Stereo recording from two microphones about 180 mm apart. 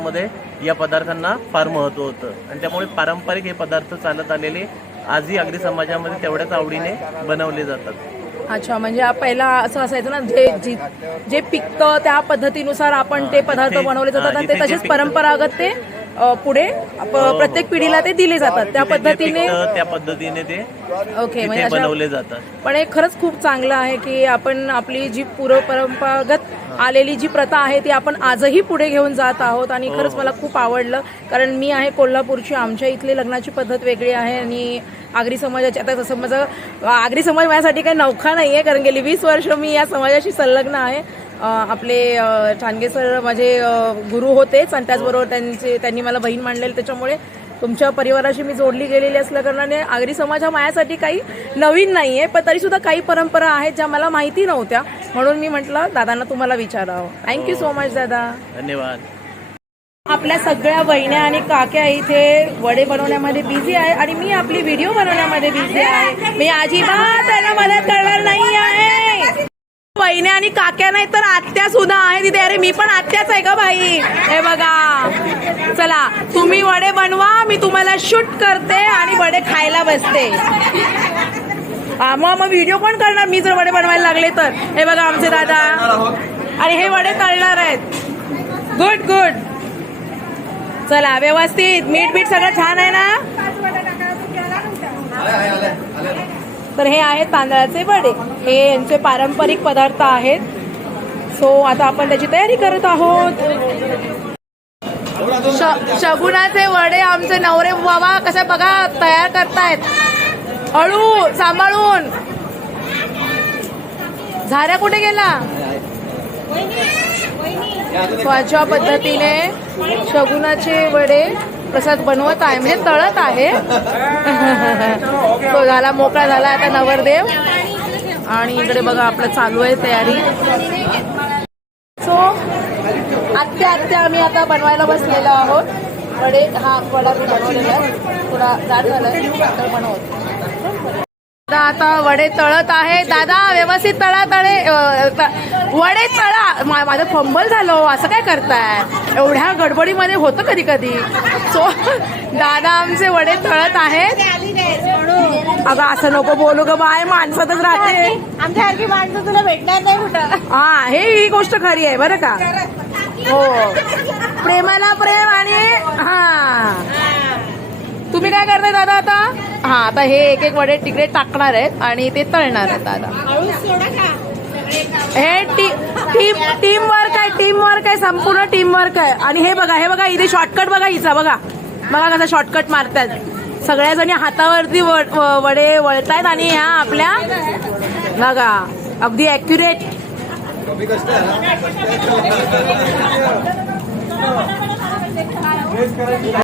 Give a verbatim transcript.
मध्ये या पदार्थांना फार महत्त्व होतं आणि त्यामुळे पारंपरिक हे पदार्थ चालत आलेले आजही आगरी समाजामध्ये तेवढ्याच आवडीने बनवले जातात. अच्छा, म्हणजे पहिला असं असायचं ना, जे जे पिकतं त्या पद्धतीनुसार आपण ते पदार्थ बनवले जातात आणि ते तसेच परंपरागत ते पुढे प्रत्येक पिढीला ते दिले जातात त्या पद्धतीने त्या पद्धतीने ते ओके म्हणजे बनवले जातात. पण हे खरंच खूप चांगलं आहे की आपण आपली जी पूर्व परंपरागत आलेली जी प्रथा आहे ती आपण आजही पुढे घेऊन जात आहोत आणि खरंच मला खूप आवडलं. कारण मी आहे कोल्हापूरची, आमच्या इथली लग्नाची पद्धत वेगळी आहे आणि आगरी समाजाची आता तसं माझं आगरी समाज माझ्यासाठी काही नौखा नाही आहे कारण गेली वीस वर्ष मी या समाजाशी संलग्न आहे. आपले ठाणगे सर माझे गुरु होतेच आणि त्याचबरोबर त्यांचे त्यांनी मला बहीण मांडलेली, त्याच्यामुळे तुमच्या परिवाराशी मी जोडली गेलेली असल्या कारणाने आगरी समाज हा माझ्यासाठी काही नवीन नाही आहे, पण तरीसुद्धा काही परंपरा आहेत ज्या मला माहिती नव्हत्या, म्हणून मी म्हटलं दादांना तुम्हाला विचारावं. थँक्यू सो मच दादा. धन्यवाद. आपल्या सगळ्या बहिण्या आणि काक्या इथे वडे बनवण्यामध्ये बिझी आहे आणि मी आपली व्हिडिओ बनवण्यामध्ये बिझी आहे. मी अजिबात त्यांना मदत करणार नाही आहे. बहिण्या आणि काक्या नाही तर आत्या सुद्धा आहे तिथे. अरे मी पण आत्याच आहे का भाई? हे बघा, चला तुम्ही वडे बनवा, मी तुम्हाला शूट करते आणि वडे खायला बसते. मग मग व्हिडिओ पण करणार मी जर वडे बनवायला लागले तर. हे बघा आमचे दादा आणि हे वडे तळणार आहेत. Good good. चला व्यवस्थित मीठ बीठ सगळं छान आहे ना. तर हे आहेत तांदळाचे वडे, हे यांचे पारंपरिक पदार्थ आहेत. सो आता आपण त्याची तयारी करत आहोत. शगुनाचे वडे आमचे नवरे बाबा कसे बघा तयार करतायत, हळू सांभाळून. झाऱ्या कुठे गेला? अशा पद्धतीने शगुनाचे वडे प्रसाद बनवत आहे, म्हणजे तळत आहे. तो झाला मोकळा झाला आता नवरदेव आणि इकडे बघा आपलं चालू आहे तयारी. सो आत्या आत्या आम्ही आता बनवायला बसलेलो आहोत वडे. हा वडा बनवलेला आहे, थोडा जाड झालाय बनवत. आता वडे तळत आहे. दादा व्यवस्थित तळा, तळे वडे तळा. माझं फंबल झालं, असं काय करताय? एवढ्या गडबडीमध्ये होतं कधी कधी. सो दादा आमचे वडे तळत आहेत. अगं असं नको बोलू ग बाय, माणसातच राहते. आमच्यासारखी माणसं तुला भेटणार नाही कुठं. हा हे ही गोष्ट खरी आहे बरं का. हो, प्रेमाला प्रेम आणि हा. तुम्ही काय करताय दादा आता? हा आता हे एक एक वडे तिकडे टाकणार आहेत आणि ते तळणार आहेत दादा. हे टीम टीम वर्क आहे, टीम वर्क आहे, संपूर्ण टीम वर्क आहे. आणि हे बघा, हे बघा इथे शॉर्टकट बघा हिचा, बघा बघा कसा शॉर्टकट मारतात. सगळ्या जणी हातावरती वडे वळतायत आणि ह्या आपल्या बघा अगदी ऍक्युरेट.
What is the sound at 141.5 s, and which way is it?
A woman's voice, centre (ahead or behind).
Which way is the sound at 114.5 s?
5° right (ahead or behind).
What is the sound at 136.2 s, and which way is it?
A woman's voice, 25° right (ahead or behind).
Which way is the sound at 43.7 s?
5° left (ahead or behind).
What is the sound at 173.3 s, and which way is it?
Speech, 45° left (ahead or behind).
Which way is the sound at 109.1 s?
Centre (ahead or behind).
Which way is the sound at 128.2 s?
5° left (ahead or behind).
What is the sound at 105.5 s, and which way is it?
A woman's voice, centre (ahead or behind).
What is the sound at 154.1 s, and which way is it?
A woman's voice, 45° left (ahead or behind).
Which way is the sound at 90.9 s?
Centre (ahead or behind).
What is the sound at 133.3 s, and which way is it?
A woman's voice, 20° right (ahead or behind).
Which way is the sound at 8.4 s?
5° left (ahead or behind).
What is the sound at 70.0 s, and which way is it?
A woman's voice, centre (ahead or behind).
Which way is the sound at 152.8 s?
Centre (ahead or behind).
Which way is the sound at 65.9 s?
5° right (ahead or behind).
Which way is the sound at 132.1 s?
10° right (ahead or behind).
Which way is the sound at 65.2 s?
15° right (ahead or behind).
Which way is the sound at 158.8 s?
15° left (ahead or behind).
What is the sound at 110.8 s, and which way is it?
A woman's voice, centre (ahead or behind).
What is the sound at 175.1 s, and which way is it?
A woman's voice, centre (ahead or behind).